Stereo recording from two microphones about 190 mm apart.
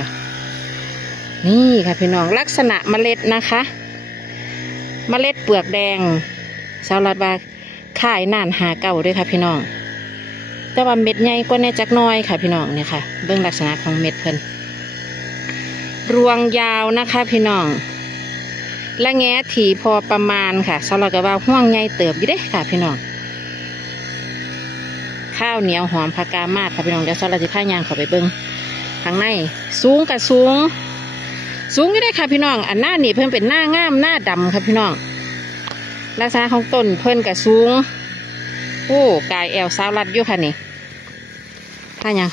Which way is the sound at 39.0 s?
Centre (ahead or behind).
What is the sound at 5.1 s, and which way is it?
Speech, 10° right (ahead or behind).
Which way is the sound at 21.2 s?
5° right (ahead or behind).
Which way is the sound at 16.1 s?
5° right (ahead or behind).